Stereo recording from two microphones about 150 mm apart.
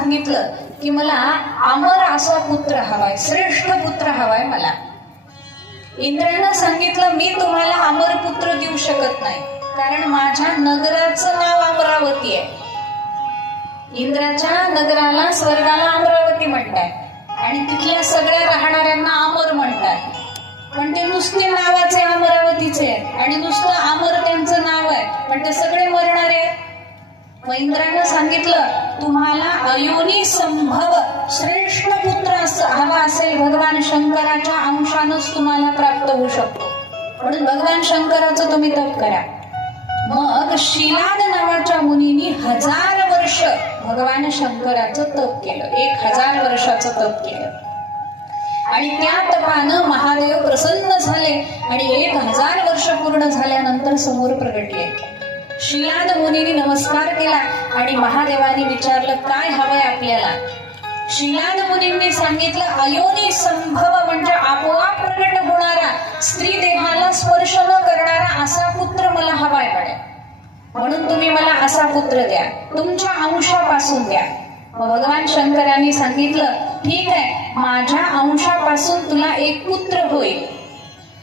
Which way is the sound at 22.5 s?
25° left (ahead or behind).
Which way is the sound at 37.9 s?
25° left (ahead or behind).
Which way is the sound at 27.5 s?
30° left (ahead or behind).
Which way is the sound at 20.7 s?
25° left (ahead or behind).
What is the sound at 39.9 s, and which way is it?
Music, 30° left (ahead or behind).